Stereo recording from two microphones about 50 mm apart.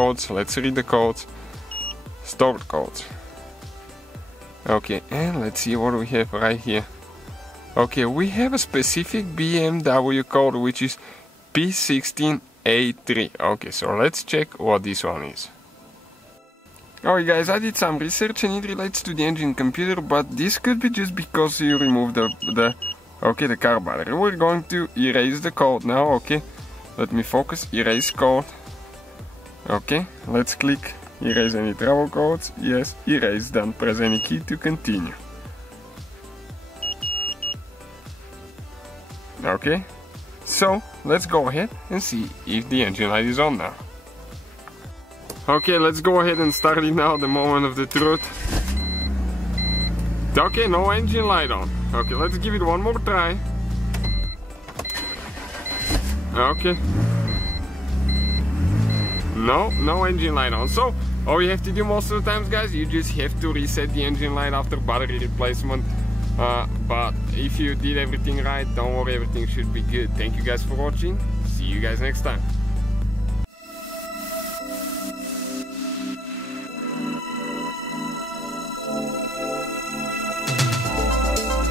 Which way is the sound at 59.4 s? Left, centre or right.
Left.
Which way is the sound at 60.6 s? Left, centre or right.
Left.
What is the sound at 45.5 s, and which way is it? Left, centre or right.
Speech, left.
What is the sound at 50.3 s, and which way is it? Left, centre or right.
Speech, left.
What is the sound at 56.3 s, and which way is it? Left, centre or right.
Speech, left.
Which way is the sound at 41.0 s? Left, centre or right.
Left.